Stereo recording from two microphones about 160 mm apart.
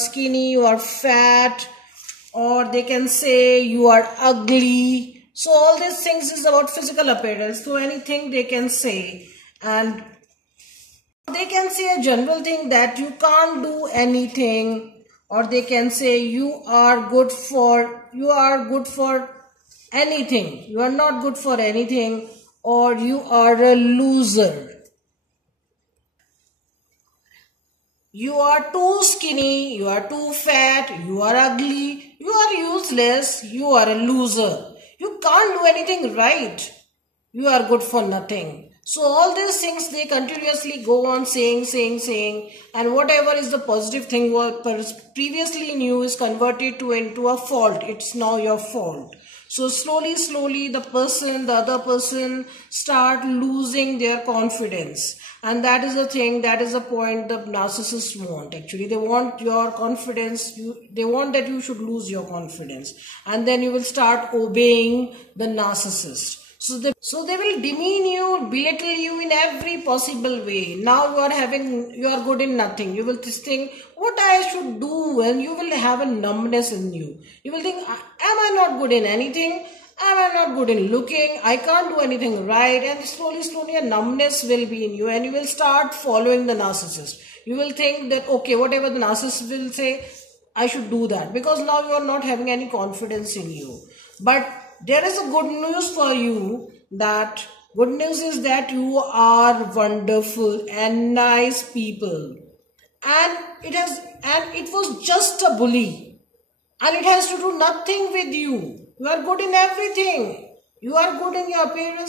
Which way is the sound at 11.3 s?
55° left (ahead or behind).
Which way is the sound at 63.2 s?
55° left (ahead or behind).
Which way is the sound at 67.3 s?
60° left (ahead or behind).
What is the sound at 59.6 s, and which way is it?
A man's voice, 45° left (ahead or behind).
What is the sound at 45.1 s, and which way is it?
Speech, 55° left (ahead or behind).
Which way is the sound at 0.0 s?
75° left (ahead or behind).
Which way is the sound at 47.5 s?
45° left (ahead or behind).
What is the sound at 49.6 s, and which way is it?
Speech, 55° left (ahead or behind).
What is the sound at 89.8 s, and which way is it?
A woman's voice, 50° left (ahead or behind).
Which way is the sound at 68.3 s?
60° left (ahead or behind).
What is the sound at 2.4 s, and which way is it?
A woman's voice, 60° left (ahead or behind).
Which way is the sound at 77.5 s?
60° left (ahead or behind).